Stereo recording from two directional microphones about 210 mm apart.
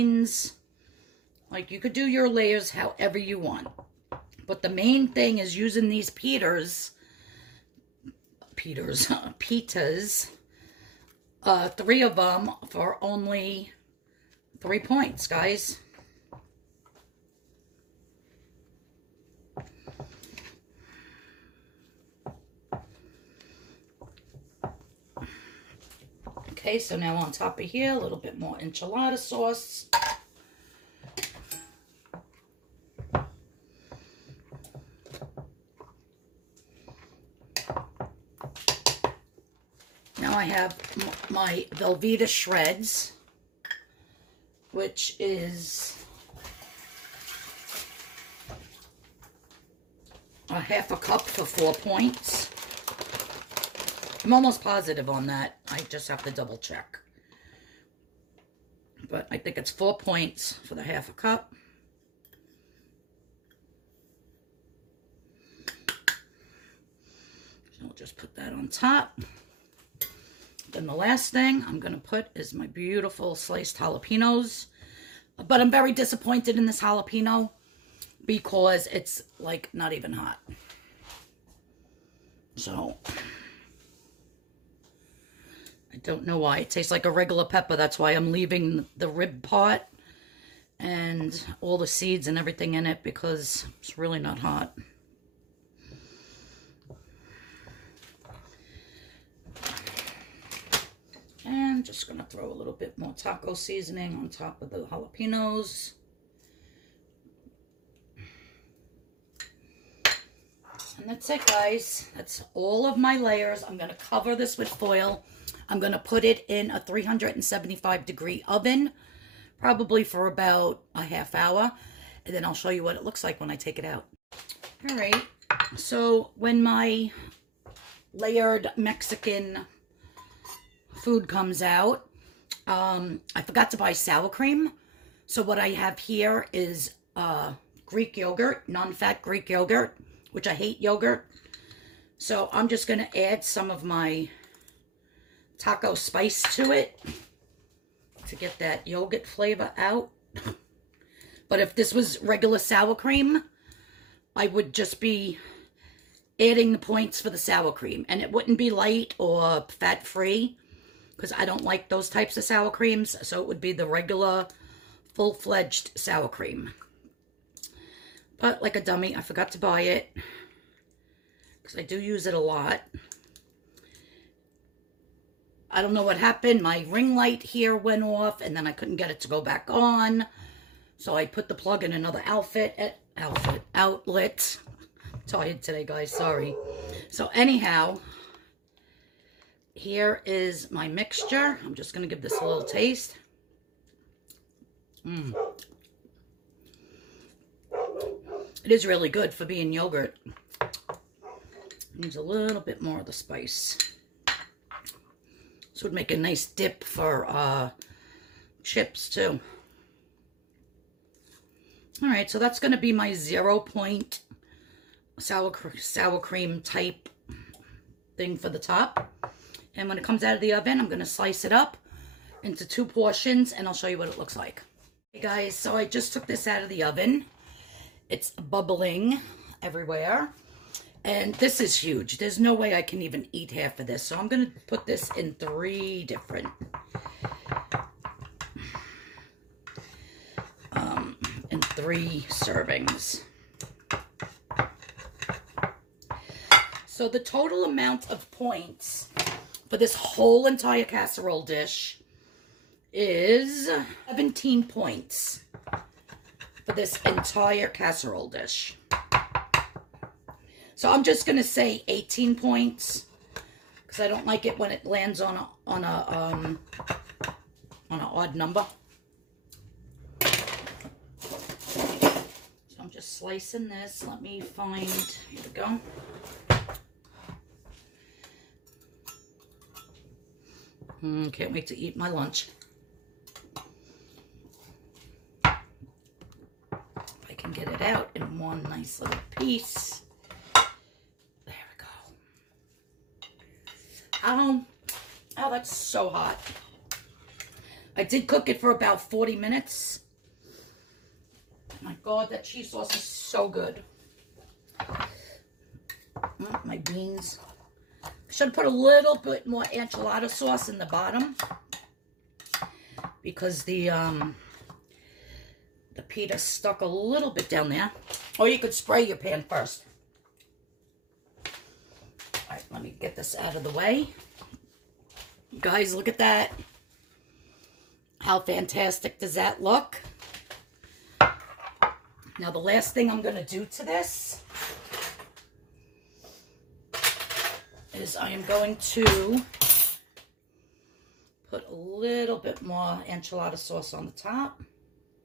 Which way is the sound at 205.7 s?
50° right (ahead or behind).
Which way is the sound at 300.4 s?
55° right (ahead or behind).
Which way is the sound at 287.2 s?
55° right (ahead or behind).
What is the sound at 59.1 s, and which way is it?
Speech, 50° right (ahead or behind).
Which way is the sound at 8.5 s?
50° right (ahead or behind).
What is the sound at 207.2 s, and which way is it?
Speech, 50° right (ahead or behind).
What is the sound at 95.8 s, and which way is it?
Snort, 50° right (ahead or behind).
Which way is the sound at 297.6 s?
55° right (ahead or behind).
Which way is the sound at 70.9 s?
50° right (ahead or behind).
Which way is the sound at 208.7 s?
50° right (ahead or behind).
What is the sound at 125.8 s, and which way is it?
Speech, 50° right (ahead or behind).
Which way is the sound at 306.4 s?
50° right (ahead or behind).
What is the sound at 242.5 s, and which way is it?
Dishes, 55° right (ahead or behind).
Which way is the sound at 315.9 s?
50° right (ahead or behind).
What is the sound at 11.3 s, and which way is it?
Speech, 50° right (ahead or behind).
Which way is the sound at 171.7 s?
50° right (ahead or behind).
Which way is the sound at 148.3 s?
50° right (ahead or behind).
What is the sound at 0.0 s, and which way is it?
Speech, 50° right (ahead or behind).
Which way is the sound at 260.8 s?
55° right (ahead or behind).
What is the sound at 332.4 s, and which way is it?
Speech, 50° right (ahead or behind).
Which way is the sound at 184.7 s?
50° right (ahead or behind).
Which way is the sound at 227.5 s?
30° right (ahead or behind).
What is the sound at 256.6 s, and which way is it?
Speech, 55° right (ahead or behind).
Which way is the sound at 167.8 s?
50° right (ahead or behind).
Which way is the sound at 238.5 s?
55° right (ahead or behind).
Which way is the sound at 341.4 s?
55° right (ahead or behind).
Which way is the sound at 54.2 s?
50° right (ahead or behind).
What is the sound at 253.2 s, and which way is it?
Speech, 45° right (ahead or behind).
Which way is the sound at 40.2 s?
55° right (ahead or behind).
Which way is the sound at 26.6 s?
45° right (ahead or behind).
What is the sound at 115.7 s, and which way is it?
Speech, 45° right (ahead or behind).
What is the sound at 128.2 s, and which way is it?
Speech, 20° right (ahead or behind).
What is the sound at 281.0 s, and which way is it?
Speech, 55° right (ahead or behind).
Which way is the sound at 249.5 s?
25° right (ahead or behind).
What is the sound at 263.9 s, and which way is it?
Speech, 55° right (ahead or behind).